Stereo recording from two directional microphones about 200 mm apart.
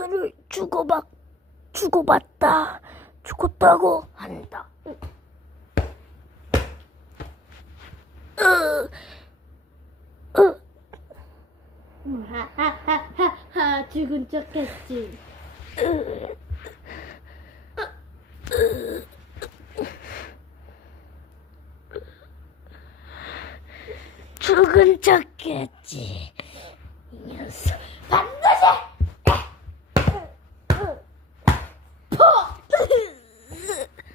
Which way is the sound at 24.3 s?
55° left (ahead or behind).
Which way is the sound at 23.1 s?
55° left (ahead or behind).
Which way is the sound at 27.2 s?
30° left (ahead or behind).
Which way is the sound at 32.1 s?
25° right (ahead or behind).